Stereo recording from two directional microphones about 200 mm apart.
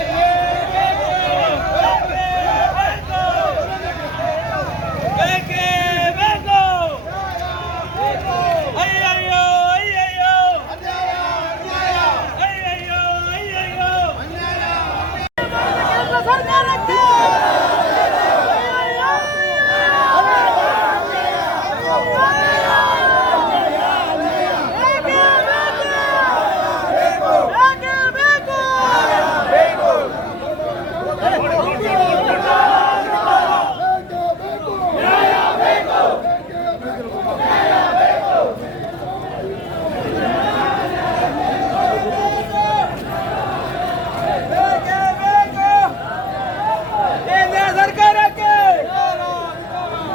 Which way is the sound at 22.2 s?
15° right (ahead or behind).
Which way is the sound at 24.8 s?
35° right (ahead or behind).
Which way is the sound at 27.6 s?
5° right (ahead or behind).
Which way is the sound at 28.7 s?
Centre (ahead or behind).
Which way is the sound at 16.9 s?
Centre (ahead or behind).